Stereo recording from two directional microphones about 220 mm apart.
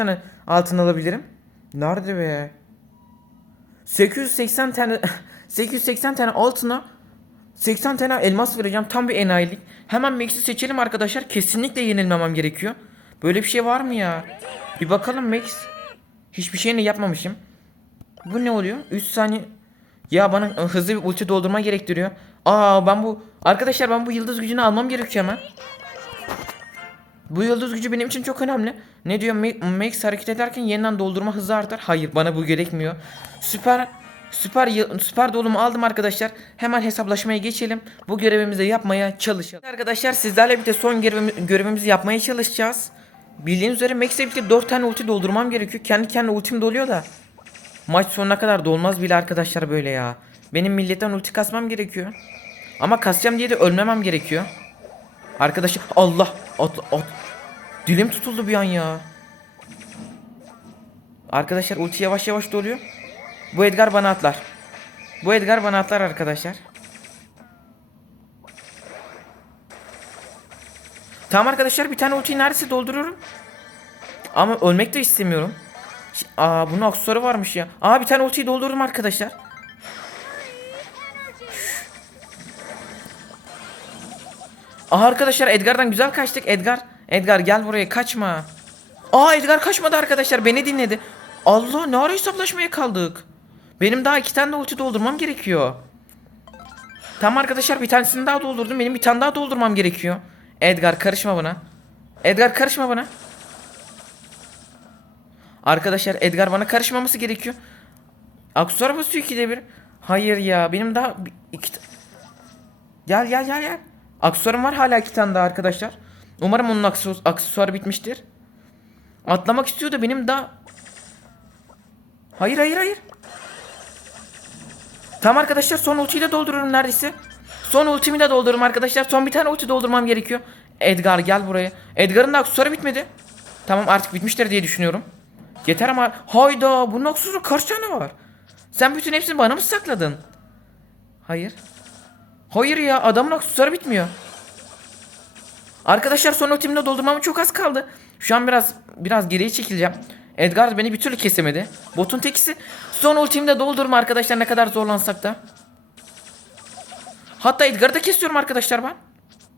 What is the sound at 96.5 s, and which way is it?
Speech, 15° left (ahead or behind).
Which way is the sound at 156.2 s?
15° left (ahead or behind).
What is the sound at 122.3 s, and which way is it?
Speech, 10° left (ahead or behind).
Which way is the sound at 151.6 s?
15° left (ahead or behind).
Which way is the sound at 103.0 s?
15° left (ahead or behind).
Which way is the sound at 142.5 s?
5° left (ahead or behind).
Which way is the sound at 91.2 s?
15° left (ahead or behind).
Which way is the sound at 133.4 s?
15° left (ahead or behind).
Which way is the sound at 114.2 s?
10° left (ahead or behind).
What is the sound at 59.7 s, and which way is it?
Music, 15° left (ahead or behind).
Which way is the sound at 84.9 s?
5° left (ahead or behind).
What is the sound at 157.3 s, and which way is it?
Speech, 5° left (ahead or behind).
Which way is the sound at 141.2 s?
5° left (ahead or behind).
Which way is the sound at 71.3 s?
10° left (ahead or behind).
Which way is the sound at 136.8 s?
10° left (ahead or behind).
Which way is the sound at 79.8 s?
15° left (ahead or behind).